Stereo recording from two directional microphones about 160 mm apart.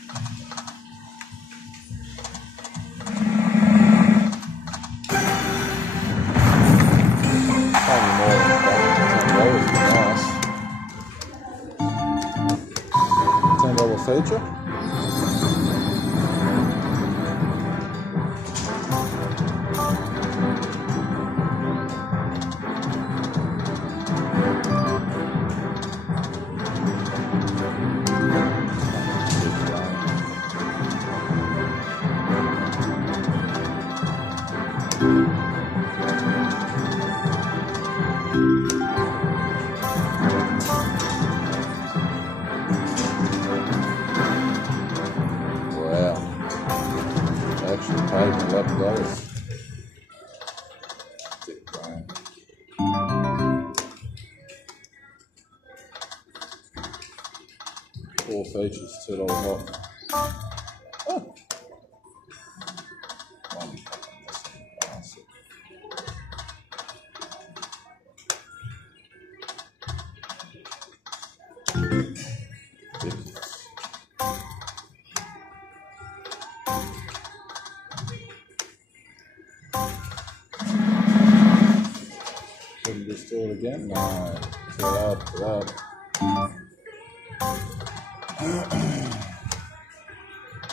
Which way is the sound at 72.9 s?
20° left (ahead or behind).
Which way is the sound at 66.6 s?
15° right (ahead or behind).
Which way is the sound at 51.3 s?
15° right (ahead or behind).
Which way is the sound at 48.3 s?
20° right (ahead or behind).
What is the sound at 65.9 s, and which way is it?
Typing, 20° left (ahead or behind).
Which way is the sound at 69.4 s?
20° left (ahead or behind).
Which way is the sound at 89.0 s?
25° right (ahead or behind).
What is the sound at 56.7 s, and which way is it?
Typing, 15° right (ahead or behind).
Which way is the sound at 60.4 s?
15° right (ahead or behind).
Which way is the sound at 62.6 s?
20° left (ahead or behind).